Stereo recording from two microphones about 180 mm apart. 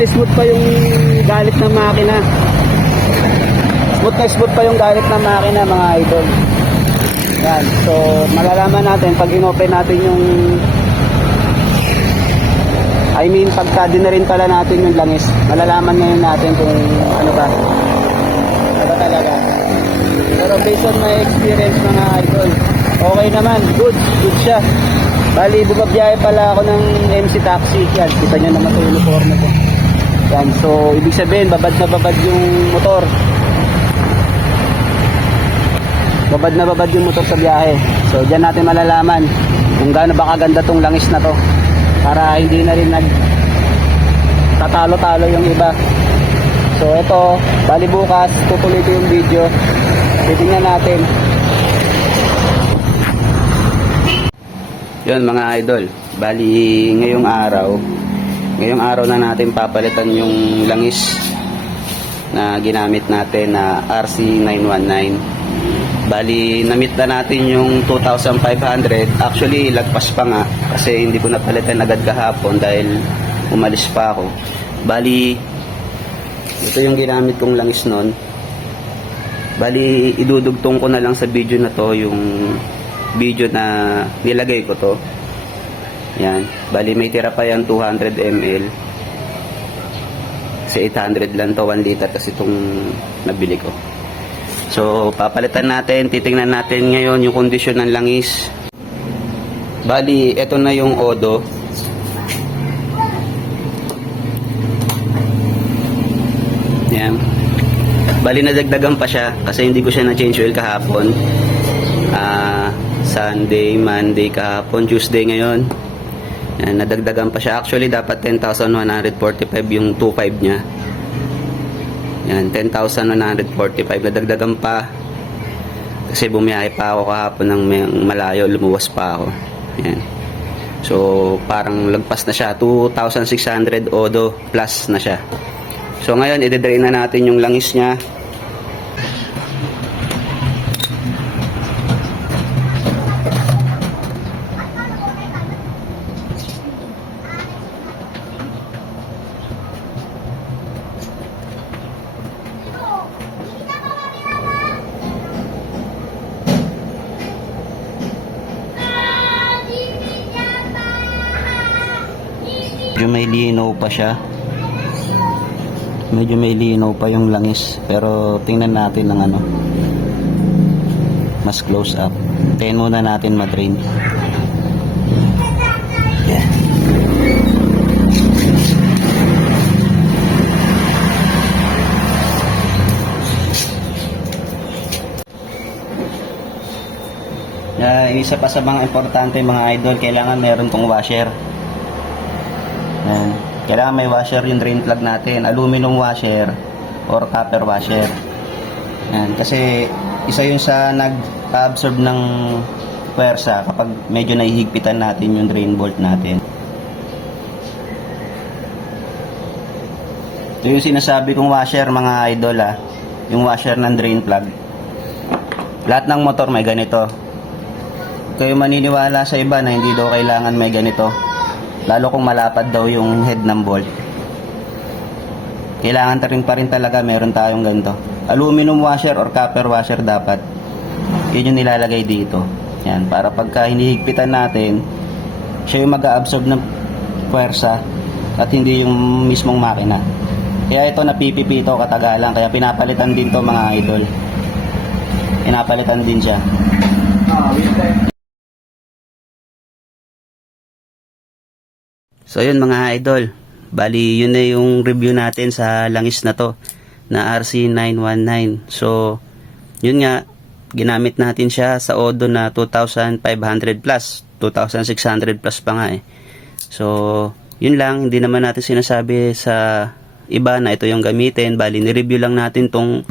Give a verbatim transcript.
Smooth pa yung galit ng makina. Smooth na smooth pa yung galit ng makina, mga idol. Yan. So, malalaman natin pag in-open natin yung I mean, pagka din na rin pala natin yung langis. Malalaman ngayon natin kung ano ba. Ano ba talaga. Pero based on my experience, mga idol, okay naman. Good. Good siya. Bali, bumabiyahe pala ako ng M C Taxi. Yan. Kita nyo naman ito yung uniforme ko. Yan. So, ibig sabihin, babad na babad yung motor. Babad na babad yung motor sa biyahe. So, dyan natin malalaman kung gaano ba kaganda tong langis na to. Para hindi na rin nag tatalo-talo yung iba. So, ito, bali bukas, tutuloy ko yung video. Titingnan natin. Yun, mga idol. Bali, ngayong araw, ngayong araw na natin papalitan yung langis na ginamit natin na R C nine one nine. Bali, na-meet na natin yung two thousand five hundred. Actually, lagpas pa nga kasi hindi ko napalitan agad kahapon dahil umalis pa ako. Bali, ito yung ginamit kong langis nun. Bali, idudugtong ko na lang sa video na to yung video na nilagay ko to. Yan. Bali, may tira pa yan two hundred milliliters. Kasi eight hundred lang to, one liter kasi itong nabili ko. So, papalitan natin, titingnan natin ngayon yung kondisyon ng langis. Bali, ito na yung odo. Yan. Bali, nadagdagan pa siya kasi hindi ko siya na-change oil kahapon. Uh, Sunday, Monday kahapon, Tuesday ngayon. Yan, nadagdagan pa siya. Actually, dapat ten thousand one hundred forty-five yung two point five niya. Yan, ten thousand one hundred forty-five. Nadagdagan pa. Kasi bumiyahe pa ako kahapon ng malayo. Lumuwas pa ako. Yan. So, parang lagpas na siya. two thousand six hundred odo plus na siya. So, ngayon, i-drain na natin yung langis niya. Medyo may linaw pa siya. Medyo may linaw pa yung langis. Pero tingnan natin ng ano. Mas close up. Tayin muna natin ma-drain. Yeah. Uh, isa pa sa mga importante mga idol, kailangan meron tong washer. Yan. Kailangan may washer yung drain plug natin, aluminum washer or copper washer. Yan. Kasi isa yung sa nag-absorb ng puwersa kapag medyo nahihigpitan natin yung drain bolt natin. Ito yung sinasabi kong washer mga idol ah. Yung washer ng drain plug. Lahat ng motor may ganito. Kayo maniniwala sa iba na hindi daw kailangan may ganito. Lalo kung malapad daw yung head ng bolt. Kailangan rin pa rin talaga meron tayong ganito. Aluminum washer or copper washer dapat. Yun yung nilalagay dito. Yan, para pagka hinihigpitan natin, siya yung mag-a-absorb ng puwersa at hindi yung mismong makina. Kaya ito napipipito katagalan. Kaya pinapalitan din to mga idol. Pinapalitan din siya. So yun mga idol, bali yun na yung review natin sa langis na to na R C nine one nine. So yun nga, ginamit natin siya sa odo na two thousand five hundred plus, two thousand six hundred plus pa nga eh. So yun lang, hindi naman natin sinasabi sa iba na ito yung gamitin. Bali ni-review lang natin tong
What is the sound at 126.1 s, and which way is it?
Speech, centre (ahead or behind).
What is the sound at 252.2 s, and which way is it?
Speech, centre (ahead or behind).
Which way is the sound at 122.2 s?
Centre (ahead or behind).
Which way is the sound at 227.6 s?
20° left (ahead or behind).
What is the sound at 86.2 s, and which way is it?
A man's voice, 10° left (ahead or behind).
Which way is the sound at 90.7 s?
10° left (ahead or behind).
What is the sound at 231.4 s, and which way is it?
A man's voice, 25° left (ahead or behind).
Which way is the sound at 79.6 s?
15° left (ahead or behind).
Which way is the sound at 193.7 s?
25° left (ahead or behind).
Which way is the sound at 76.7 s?
20° left (ahead or behind).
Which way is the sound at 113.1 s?
Centre (ahead or behind).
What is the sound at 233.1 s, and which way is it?
A man's voice, 20° left (ahead or behind).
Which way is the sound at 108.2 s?
Centre (ahead or behind).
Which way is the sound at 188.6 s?
35° left (ahead or behind).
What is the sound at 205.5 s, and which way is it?
Speech, 30° left (ahead or behind).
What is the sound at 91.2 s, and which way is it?
Speech, 10° left (ahead or behind).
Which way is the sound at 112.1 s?
Centre (ahead or behind).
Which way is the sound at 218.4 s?
20° left (ahead or behind).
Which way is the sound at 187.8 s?
45° left (ahead or behind).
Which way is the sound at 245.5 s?
30° left (ahead or behind).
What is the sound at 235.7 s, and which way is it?
A man's voice, 20° left (ahead or behind).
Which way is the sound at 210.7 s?
25° left (ahead or behind).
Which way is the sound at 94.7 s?
Centre (ahead or behind).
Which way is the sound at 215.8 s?
5° left (ahead or behind).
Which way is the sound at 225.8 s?
20° left (ahead or behind).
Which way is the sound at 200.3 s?
40° left (ahead or behind).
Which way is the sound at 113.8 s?
Centre (ahead or behind).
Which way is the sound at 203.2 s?
30° left (ahead or behind).